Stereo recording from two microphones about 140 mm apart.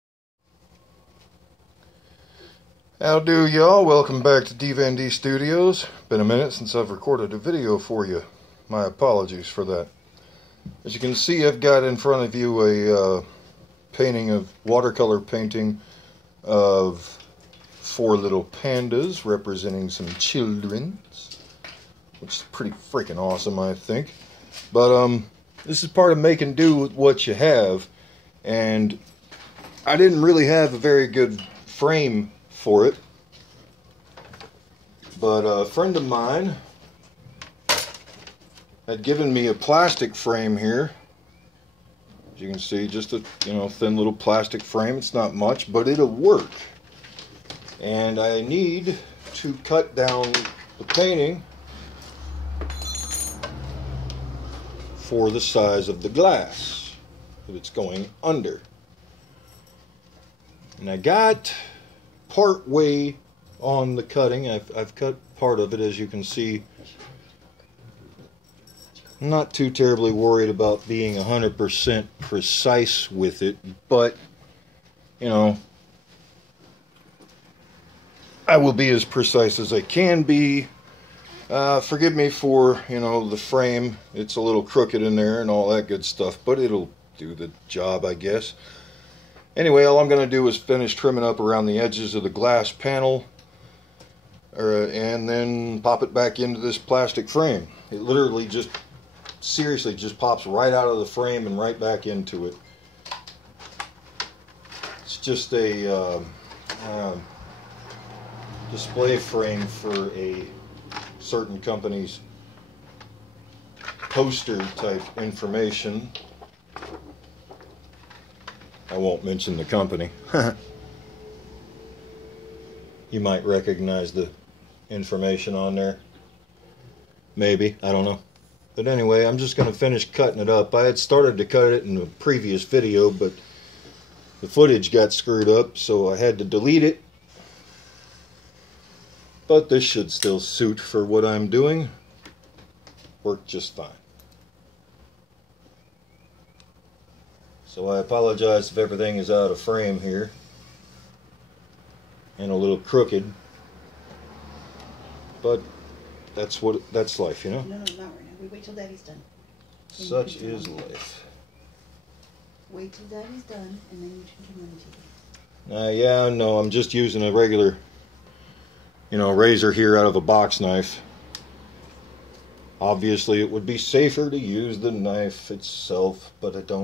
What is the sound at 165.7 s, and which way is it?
Speech, 40° left (ahead or behind).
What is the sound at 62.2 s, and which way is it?
Speech, 55° left (ahead or behind).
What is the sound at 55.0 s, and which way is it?
Speech, 60° left (ahead or behind).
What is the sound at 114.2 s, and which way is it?
Speech, 40° left (ahead or behind).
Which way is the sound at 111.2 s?
40° left (ahead or behind).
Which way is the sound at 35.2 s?
35° left (ahead or behind).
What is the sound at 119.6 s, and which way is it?
Speech, 20° left (ahead or behind).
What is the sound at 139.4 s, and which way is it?
Speech, 35° left (ahead or behind).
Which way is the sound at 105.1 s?
35° left (ahead or behind).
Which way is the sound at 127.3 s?
90° left.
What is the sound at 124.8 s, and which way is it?
Speech, 70° left (ahead or behind).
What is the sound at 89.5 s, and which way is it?
Speech, 10° left (ahead or behind).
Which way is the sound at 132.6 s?
75° left (ahead or behind).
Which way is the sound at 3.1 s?
10° left (ahead or behind).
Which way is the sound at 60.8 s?
65° left (ahead or behind).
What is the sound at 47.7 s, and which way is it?
Speech, 40° left (ahead or behind).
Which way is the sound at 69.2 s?
45° left (ahead or behind).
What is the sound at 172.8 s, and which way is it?
Speech, 50° left (ahead or behind).